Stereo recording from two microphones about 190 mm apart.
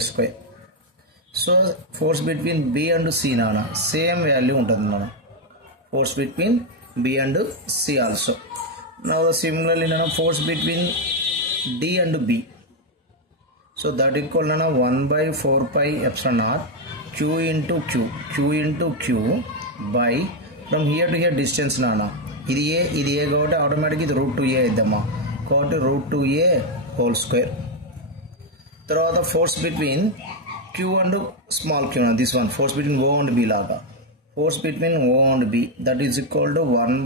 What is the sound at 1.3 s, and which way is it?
Speech, 55° right (ahead or behind).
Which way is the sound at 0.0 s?
55° right (ahead or behind).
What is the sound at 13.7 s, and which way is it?
Speech, 60° right (ahead or behind).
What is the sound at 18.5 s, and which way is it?
Speech, 60° right (ahead or behind).